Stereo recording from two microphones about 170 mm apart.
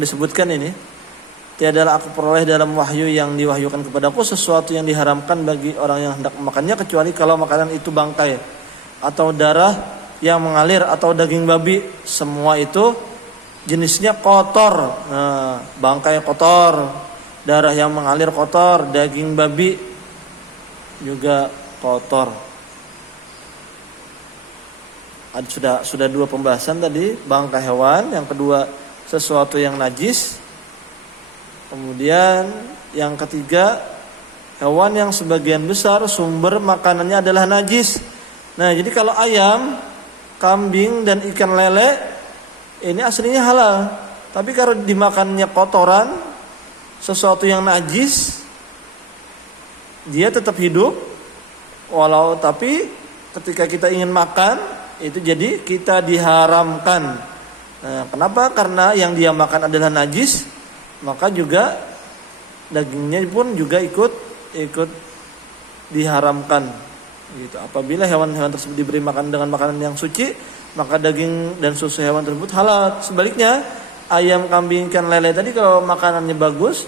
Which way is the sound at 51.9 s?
30° right (ahead or behind).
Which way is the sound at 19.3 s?
30° right (ahead or behind).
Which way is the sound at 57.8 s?
30° right (ahead or behind).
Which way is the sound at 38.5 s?
35° right (ahead or behind).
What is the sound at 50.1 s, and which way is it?
Speech, 30° right (ahead or behind).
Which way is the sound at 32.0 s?
35° right (ahead or behind).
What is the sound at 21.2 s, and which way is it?
A man's voice, 35° right (ahead or behind).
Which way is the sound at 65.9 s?
35° right (ahead or behind).